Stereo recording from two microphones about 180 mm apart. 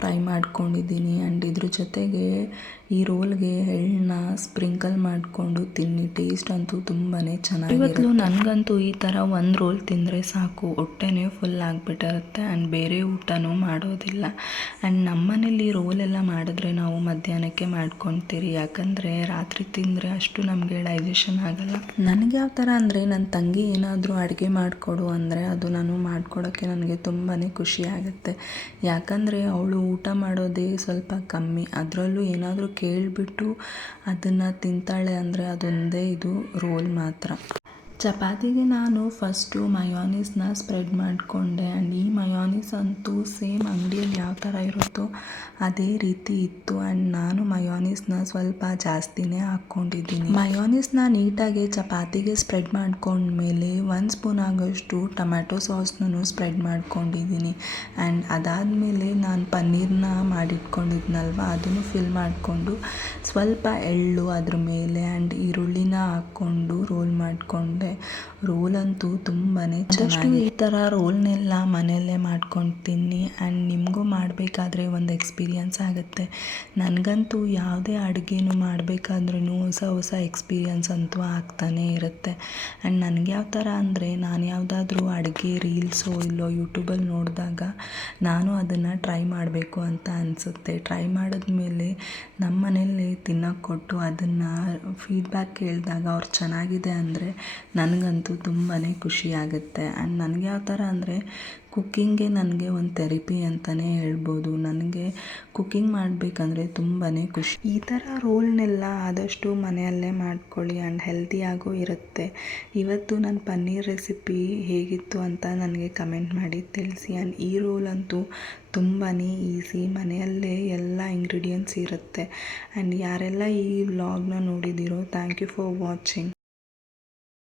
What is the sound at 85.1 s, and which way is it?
Speech, 15° left (ahead or behind).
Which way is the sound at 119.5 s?
15° left (ahead or behind).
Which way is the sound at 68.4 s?
15° left (ahead or behind).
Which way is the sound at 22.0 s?
20° left (ahead or behind).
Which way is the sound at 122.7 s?
Centre (ahead or behind).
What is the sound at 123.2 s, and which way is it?
Speech, 10° left (ahead or behind).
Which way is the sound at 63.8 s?
20° left (ahead or behind).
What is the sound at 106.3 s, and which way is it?
Speech, 10° left (ahead or behind).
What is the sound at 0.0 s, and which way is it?
Speech, 20° left (ahead or behind).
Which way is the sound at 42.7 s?
15° left (ahead or behind).